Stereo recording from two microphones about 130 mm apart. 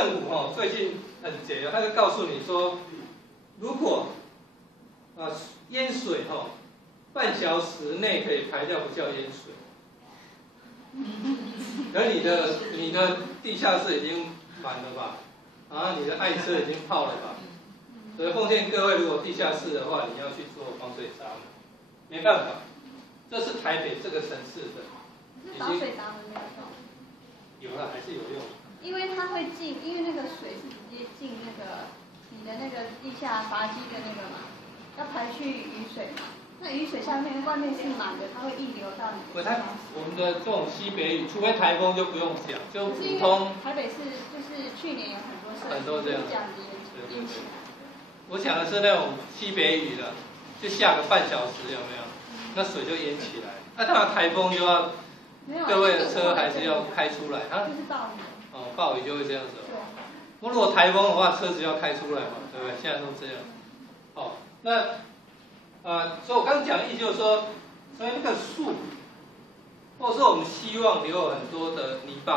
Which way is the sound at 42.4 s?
5° left (ahead or behind).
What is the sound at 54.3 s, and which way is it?
A man's voice, 5° left (ahead or behind).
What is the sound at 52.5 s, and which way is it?
A man's voice, 5° left (ahead or behind).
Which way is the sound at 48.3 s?
5° left (ahead or behind).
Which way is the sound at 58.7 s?
5° left (ahead or behind).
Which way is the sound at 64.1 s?
5° left (ahead or behind).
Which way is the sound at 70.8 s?
Centre (ahead or behind).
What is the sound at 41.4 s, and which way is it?
A man's voice, 55° left (ahead or behind).